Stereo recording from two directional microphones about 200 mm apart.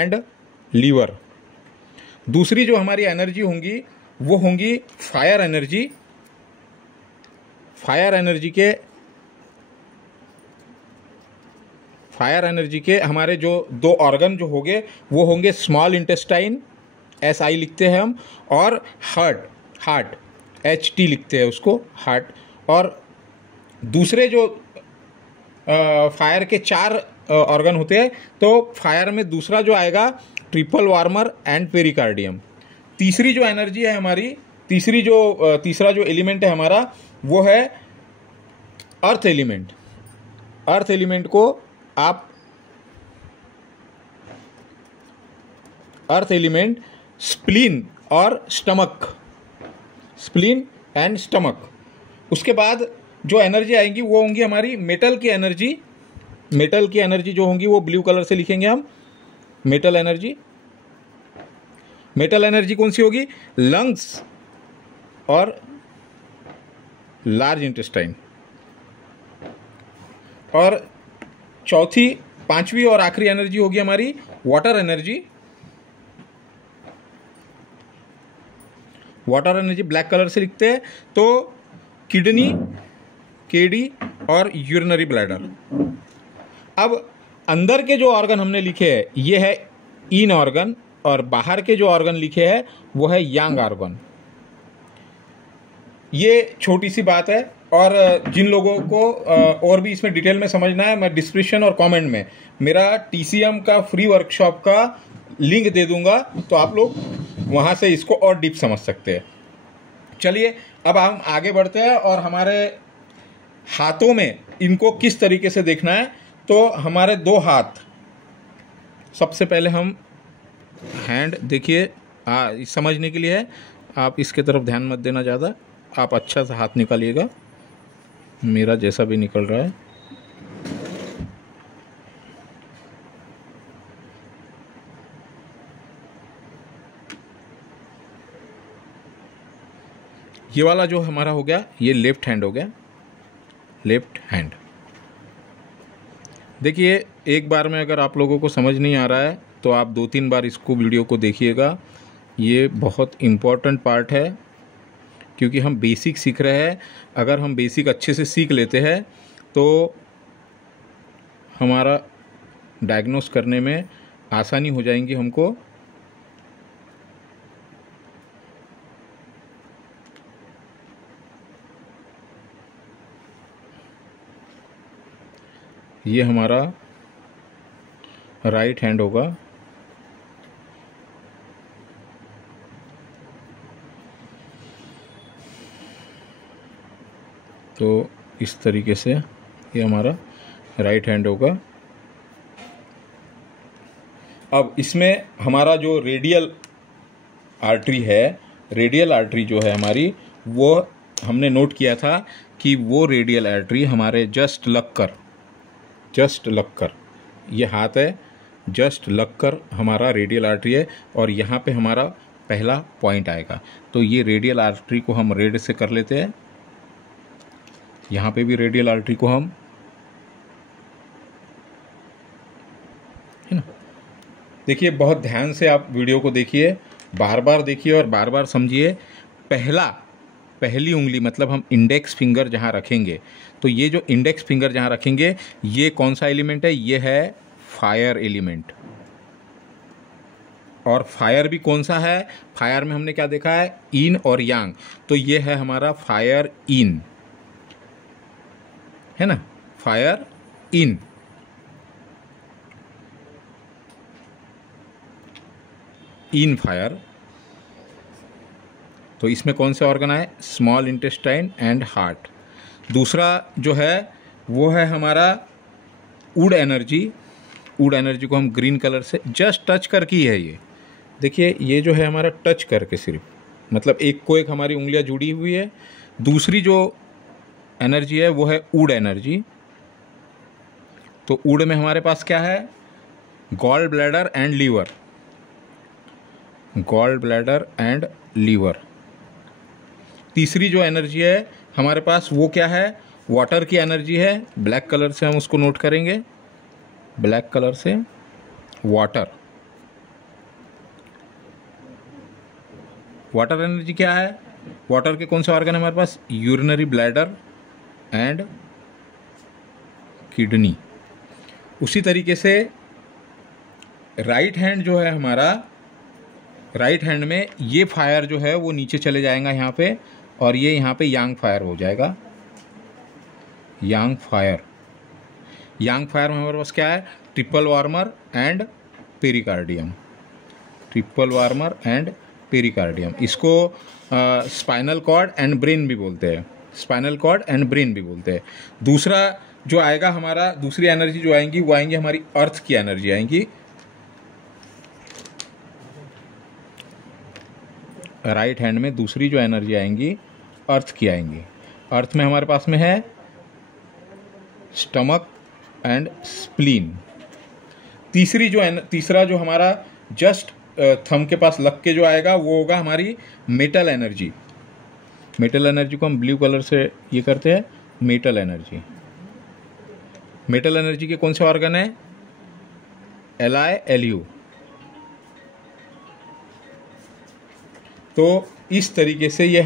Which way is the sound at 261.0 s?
60° left (ahead or behind).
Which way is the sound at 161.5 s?
45° left (ahead or behind).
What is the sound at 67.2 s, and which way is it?
Speech, 40° left (ahead or behind).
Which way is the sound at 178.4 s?
45° left (ahead or behind).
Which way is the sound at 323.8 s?
50° left (ahead or behind).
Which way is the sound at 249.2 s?
55° left (ahead or behind).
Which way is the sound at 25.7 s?
40° left (ahead or behind).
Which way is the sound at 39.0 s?
35° left (ahead or behind).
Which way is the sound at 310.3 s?
60° left (ahead or behind).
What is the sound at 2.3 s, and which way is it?
Speech, 40° left (ahead or behind).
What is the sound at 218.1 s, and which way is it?
Speech, 50° left (ahead or behind).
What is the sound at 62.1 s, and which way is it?
A man's voice, 35° left (ahead or behind).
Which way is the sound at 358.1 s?
45° left (ahead or behind).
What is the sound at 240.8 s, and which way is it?
Speech, 55° left (ahead or behind).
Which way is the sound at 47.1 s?
35° left (ahead or behind).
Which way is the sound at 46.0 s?
30° left (ahead or behind).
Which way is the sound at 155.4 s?
50° left (ahead or behind).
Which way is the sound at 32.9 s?
50° left (ahead or behind).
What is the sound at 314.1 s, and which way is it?
A man's voice, 55° left (ahead or behind).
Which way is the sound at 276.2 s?
60° left (ahead or behind).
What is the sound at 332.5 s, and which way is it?
Speech, 55° left (ahead or behind).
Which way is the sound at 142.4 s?
55° left (ahead or behind).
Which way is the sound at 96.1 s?
40° left (ahead or behind).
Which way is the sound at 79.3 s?
45° left (ahead or behind).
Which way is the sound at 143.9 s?
55° left (ahead or behind).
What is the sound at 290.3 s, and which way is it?
A man's voice, 55° left (ahead or behind).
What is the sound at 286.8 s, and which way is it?
A man's voice, 60° left (ahead or behind).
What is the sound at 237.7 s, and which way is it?
Speech, 60° left (ahead or behind).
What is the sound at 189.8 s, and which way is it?
A man's voice, 45° left (ahead or behind).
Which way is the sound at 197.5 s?
40° left (ahead or behind).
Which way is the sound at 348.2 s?
50° left (ahead or behind).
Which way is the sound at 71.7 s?
40° left (ahead or behind).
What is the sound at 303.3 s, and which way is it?
A man's voice, 60° left (ahead or behind).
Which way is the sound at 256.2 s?
55° left (ahead or behind).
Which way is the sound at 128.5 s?
55° left (ahead or behind).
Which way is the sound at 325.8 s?
55° left (ahead or behind).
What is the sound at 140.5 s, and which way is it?
Speech, 55° left (ahead or behind).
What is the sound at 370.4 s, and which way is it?
Speech, 50° left (ahead or behind).